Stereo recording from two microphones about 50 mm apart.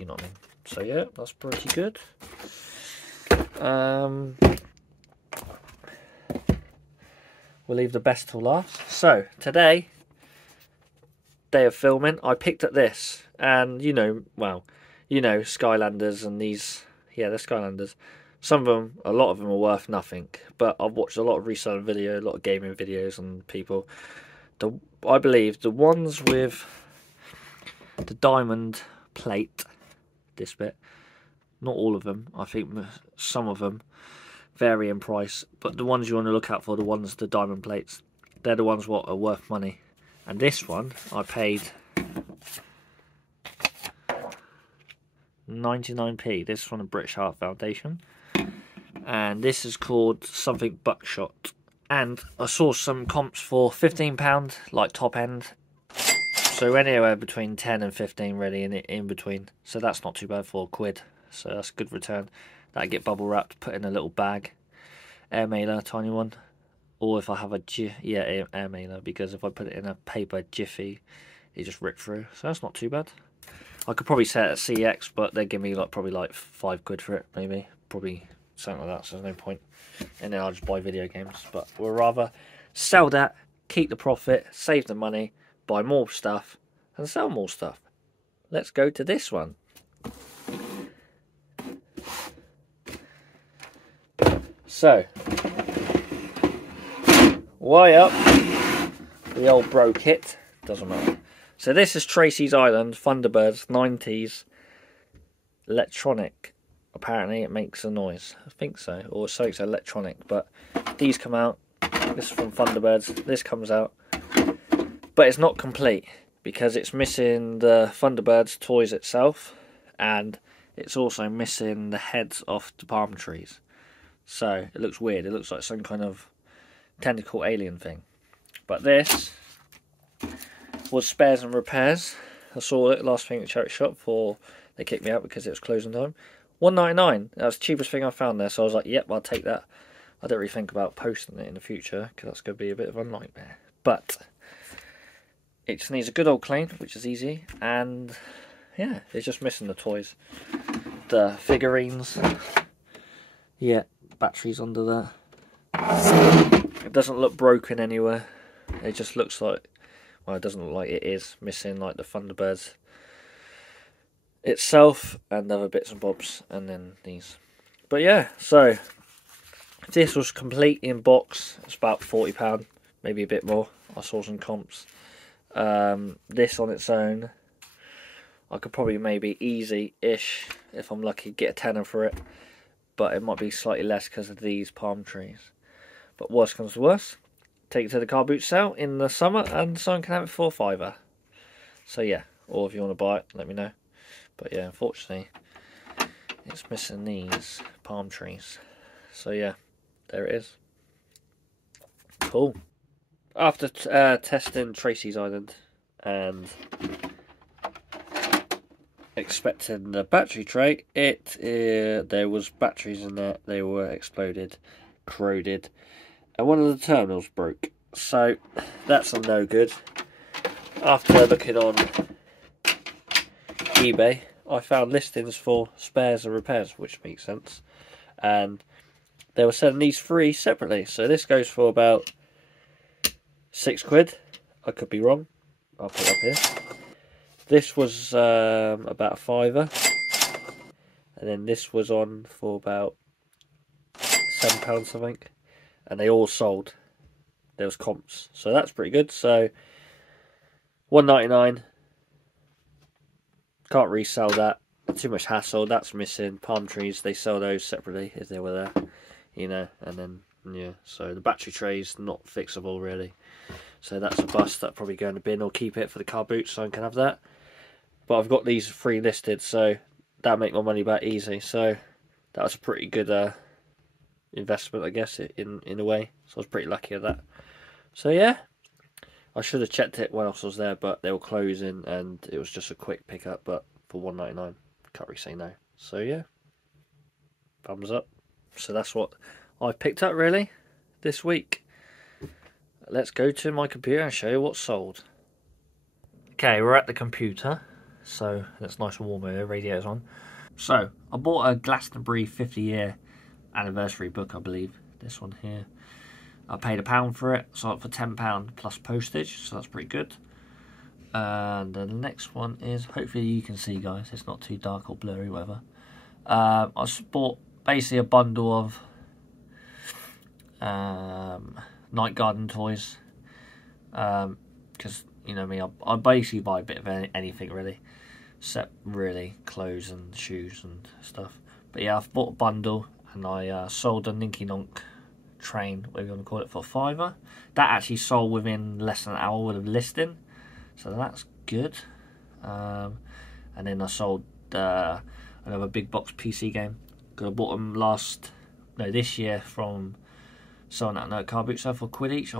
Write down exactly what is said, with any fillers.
You know what I mean? So yeah, that's pretty good. Um, we'll leave the best till last. So today, day of filming, I picked at this, and you know, well, you know, Skylanders and these, yeah, they're Skylanders. Some of them, a lot of them are worth nothing, but I've watched a lot of reselling video, a lot of gaming videos on people. The, I believe the ones with the diamond plate, this bit, not all of them, I think some of them vary in price, but the ones you want to look out for, the ones, the diamond plates, they're the ones what are worth money. And this one, I paid ninety-nine p. This is from the British Heart Foundation. And this is called something Buckshot. And I saw some comps for fifteen pounds, like top end. So anywhere between ten and fifteen really in, in between. So that's not too bad for a quid. So that's a good return. That get bubble wrapped, put in a little bag. Air mailer, tiny one. Or if I have a, yeah, air, air mailer, because if I put it in a paper jiffy, it just ripped through. So that's not too bad. I could probably set it at C X, but they give me like probably like five quid for it, maybe. Probably something like that, so there's no point. And then I'll just buy video games. But we'll rather sell that, keep the profit, save the money, buy more stuff, and sell more stuff. Let's go to this one. So, way up, the old bro kit, doesn't matter. So this is Tracy's Island, Thunderbirds, nineties, electronic. Apparently it makes a noise, I think so, or so it's electronic, but these come out, this is from Thunderbirds, this comes out, but it's not complete, because it's missing the Thunderbirds toys itself, and it's also missing the heads off the palm trees. So it looks weird, it looks like some kind of tentacle alien thing. But this was spares and repairs. I saw it last thing at the charity shop before they kicked me out because it was closing time. one ninety-nine, that was the cheapest thing I found there, so I was like, yep, I'll take that. I don't really think about posting it in the future because that's going to be a bit of a nightmare. But it just needs a good old clean, which is easy, and yeah, it's just missing the toys. The figurines, yeah, batteries under there. It doesn't look broken anywhere. It just looks like, well, it doesn't look like it is missing like the Thunderbirds itself and other bits and bobs, and then these. But yeah, so this was complete in box. It's about forty pounds, maybe a bit more. I saw some comps. Um, this on its own, I could probably maybe easy-ish, if I'm lucky, get a tenner for it. But it might be slightly less because of these palm trees. But worst comes to worst, Take it to the car boot sale in the summer and someone can have it for a fiver. So yeah, or if you want to buy it, let me know. But yeah, unfortunately, it's missing these palm trees. So yeah, there it is. Cool. After uh, testing Tracy's Island and expecting the battery tray, it uh, there was batteries in there. They were exploded, corroded, and one of the terminals broke. So that's a no good. After looking on eBay, I found listings for spares and repairs, which makes sense, and they were selling these three separately. So this goes for about six quid. I could be wrong. I'll put it up here. This was um, about a fiver, and then this was on for about seven pounds, I think, and they all sold. There was comps, so that's pretty good. So one ninety nine. Can't resell that. Too much hassle. That's missing. Palm trees, they sell those separately if they were there, you know. And then yeah, so the battery tray's not fixable really. So that's a bust. That'll probably go in the bin or keep it for the car boot so I can have that. But I've got these free listed, so that'll make my money back easy. So that was a pretty good uh, investment, I guess, in in a way. So I was pretty lucky at that. So yeah, I should have checked it when I was there, but they were closing, and it was just a quick pickup. But for one ninety nine, can't really say no. So yeah, thumbs up. So that's what I picked up really this week. Let's go to my computer and show you what's sold. Okay, we're at the computer. So it's nice and warm here, radio's on. So I bought a Glastonbury fifty year anniversary book, I believe. This one here. I paid a pound for it, so for ten pounds plus postage, so that's pretty good. And the next one is, hopefully you can see guys, it's not too dark or blurry, whatever. Um, I bought basically a bundle of um, Night Garden toys. Um, because, you know me, I, I basically buy a bit of any, anything really. Except really clothes and shoes and stuff. But yeah, I've bought a bundle and I uh, sold a Ninky Nonk train, whatever you want to call it, for a fiver. That actually sold within less than an hour with a listing. So that's good. Um, and then I sold uh, another big box P C game. Because I bought them last, no, this year from someone at No Car Boot Sale for a quid each.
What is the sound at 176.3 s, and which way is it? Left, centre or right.
Speech, right.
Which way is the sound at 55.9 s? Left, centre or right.
Centre.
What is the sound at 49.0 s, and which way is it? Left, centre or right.
Speech, centre.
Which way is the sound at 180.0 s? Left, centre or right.
Centre.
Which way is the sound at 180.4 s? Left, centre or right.
Centre.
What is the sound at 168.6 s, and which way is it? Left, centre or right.
Speech, left.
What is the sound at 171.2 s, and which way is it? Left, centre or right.
Speech, centre.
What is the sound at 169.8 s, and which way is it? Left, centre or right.
Speech, centre.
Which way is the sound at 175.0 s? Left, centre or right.
Centre.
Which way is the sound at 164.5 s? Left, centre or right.
Centre.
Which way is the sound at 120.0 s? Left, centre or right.
Centre.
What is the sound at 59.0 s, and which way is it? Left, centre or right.
Speech, centre.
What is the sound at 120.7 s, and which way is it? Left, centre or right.
Speech, centre.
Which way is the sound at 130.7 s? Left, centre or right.
Right.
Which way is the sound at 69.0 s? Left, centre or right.
Centre.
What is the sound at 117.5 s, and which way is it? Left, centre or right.
Speech, centre.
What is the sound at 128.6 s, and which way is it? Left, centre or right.
Speech, right.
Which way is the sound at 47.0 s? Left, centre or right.
Left.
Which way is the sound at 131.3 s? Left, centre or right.
Centre.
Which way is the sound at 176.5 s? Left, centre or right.
Right.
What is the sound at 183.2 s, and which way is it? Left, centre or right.
Speech, centre.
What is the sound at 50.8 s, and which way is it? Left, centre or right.
Speech, centre.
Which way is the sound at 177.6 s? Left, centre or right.
Right.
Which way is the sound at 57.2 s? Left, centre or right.
Centre.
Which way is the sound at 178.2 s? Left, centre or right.
Right.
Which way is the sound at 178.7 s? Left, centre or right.
Right.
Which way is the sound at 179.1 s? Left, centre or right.
Right.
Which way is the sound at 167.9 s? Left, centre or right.
Left.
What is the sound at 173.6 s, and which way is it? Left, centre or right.
Speech, centre.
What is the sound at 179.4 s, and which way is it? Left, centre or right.
Speech, centre.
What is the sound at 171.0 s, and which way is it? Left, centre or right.
Speech, centre.